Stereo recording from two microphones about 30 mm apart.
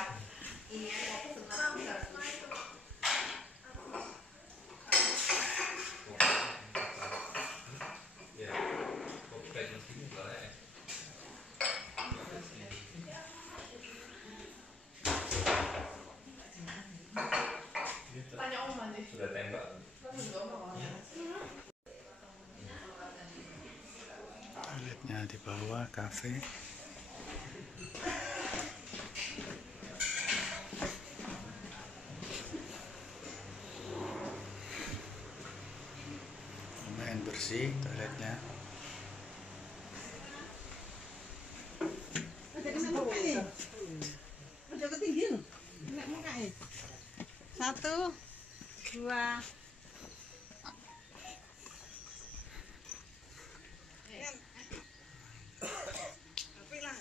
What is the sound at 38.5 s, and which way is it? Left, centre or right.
Vehicle, centre.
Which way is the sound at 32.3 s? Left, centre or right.
Centre.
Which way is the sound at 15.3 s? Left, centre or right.
Centre.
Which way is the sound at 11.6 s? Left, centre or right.
Centre.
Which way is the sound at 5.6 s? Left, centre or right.
Centre.